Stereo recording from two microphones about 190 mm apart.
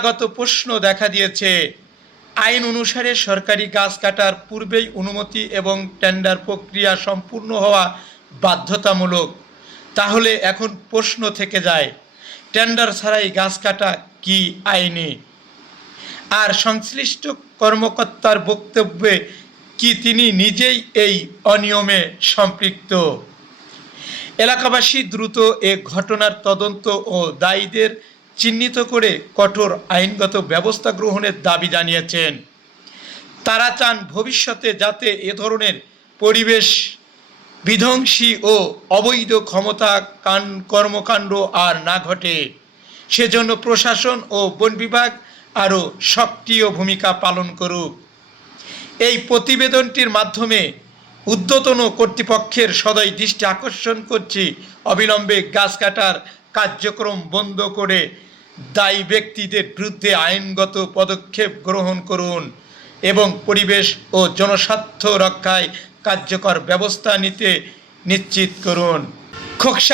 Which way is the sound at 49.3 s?
5° left (ahead or behind).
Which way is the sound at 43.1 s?
Centre (ahead or behind).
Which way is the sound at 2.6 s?
5° left (ahead or behind).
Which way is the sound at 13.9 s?
50° right (ahead or behind).